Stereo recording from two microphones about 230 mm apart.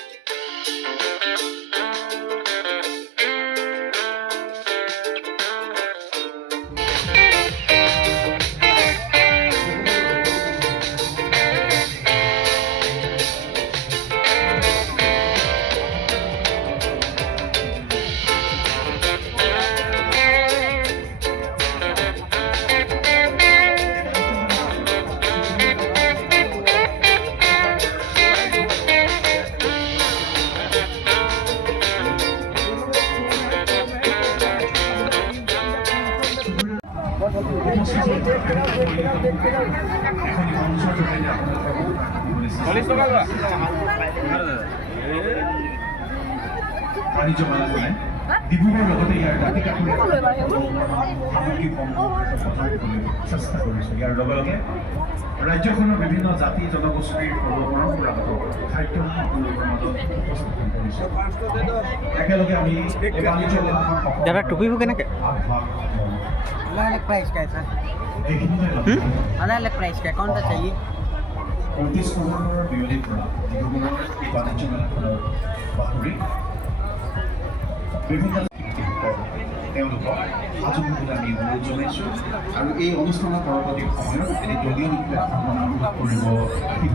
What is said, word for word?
বাণিজ্য মেলা হয় ডিব্ৰুগড়ৰ লগতে ইয়াৰ দাঁতি কাষৰীয়া সামগ্ৰী চেষ্টা কৰিছোঁ। ইয়াৰ লগে লগে ৰাজ্যখনৰ বিভিন্ন জাতি জনগোষ্ঠীৰ পৰম্পৰাগত খাদ্য সামগ্ৰীৰ মাজত উপস্থাপন কৰিছোঁ। একেলগে আমি বাণিজ্য মেলাখন দাদা টুপিবোৰ কেনেকৈ अलग अलग प्राइस का है सर, अलग अलग प्राइस का कौन सा चाहिए? उनतीस नवंबर बियोलिक वाणिज्य मेलाखনৰ বাতৰি বিভিন্ন তেওঁলোকক সাজু হ'বলৈ আমি অনুৰোধ জনাইছোঁ আৰু এই অনুষ্ঠানৰ পৰৱৰ্তী সময়ত এনে দলীয় নৃত্য কৰিব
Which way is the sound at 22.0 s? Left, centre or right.
Right.